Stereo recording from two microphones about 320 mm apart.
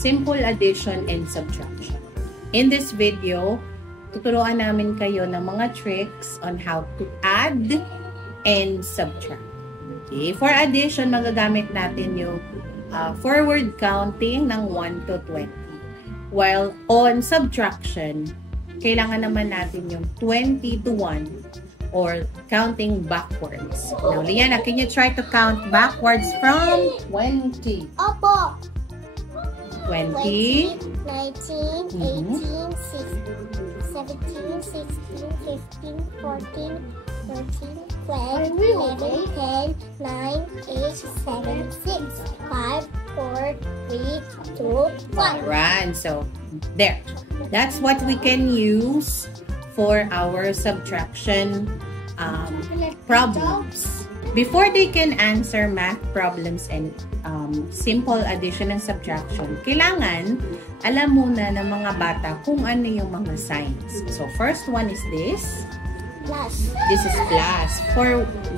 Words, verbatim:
simple addition and subtraction. In this video, tuturuan namin kayo ng mga tricks on how to add and subtract. Okay? For addition, magagamit natin yung uh, forward counting ng one to twenty. While on subtraction, kailangan naman natin yung twenty to one or counting backwards. Now, Liana, can you try to count backwards from twenty? Opo. twenty, nineteen, eighteen, sixteen, seventeen, sixteen, fifteen, fourteen, thirteen, twelve, eleven, ten, nine, eight, seven, six, five, four, three, two, one. Alright, so there. That's what we can use for our subtraction um, problems. Before they can answer math problems and um, simple addition and subtraction, kailangan alam muna ng mga bata kung ano yung mga signs. So, first one is this. Plus. This is plus. For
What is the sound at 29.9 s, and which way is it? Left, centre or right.
Speech, centre.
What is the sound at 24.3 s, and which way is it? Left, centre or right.
Speech, centre.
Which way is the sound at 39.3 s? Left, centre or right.
Centre.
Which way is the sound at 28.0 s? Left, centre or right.
Centre.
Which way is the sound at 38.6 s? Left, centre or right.
Left.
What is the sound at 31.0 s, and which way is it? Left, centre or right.
A child's voice, centre.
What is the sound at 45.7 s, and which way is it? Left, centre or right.
Music, centre.